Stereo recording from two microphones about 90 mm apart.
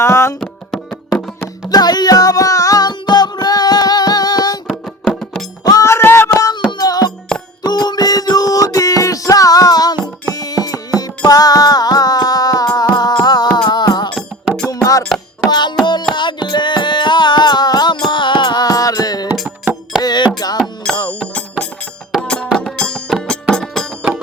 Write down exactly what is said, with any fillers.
দাইয়া বান্ধব রে ওরে বান্ধব তুমি যদি শান্তি পাও তোমার ভালো লাগলে আমারে এ গান দাও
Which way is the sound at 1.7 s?
50° left (ahead or behind).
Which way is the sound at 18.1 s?
60° left (ahead or behind).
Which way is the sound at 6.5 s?
50° left (ahead or behind).